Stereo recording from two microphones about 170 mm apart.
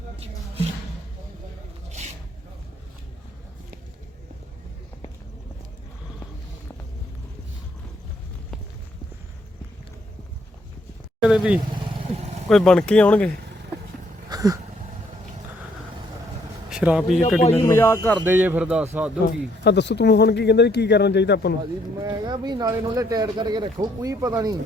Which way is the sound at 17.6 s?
20° left (ahead or behind).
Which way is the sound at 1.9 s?
40° right (ahead or behind).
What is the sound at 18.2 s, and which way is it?
Speech, 10° right (ahead or behind).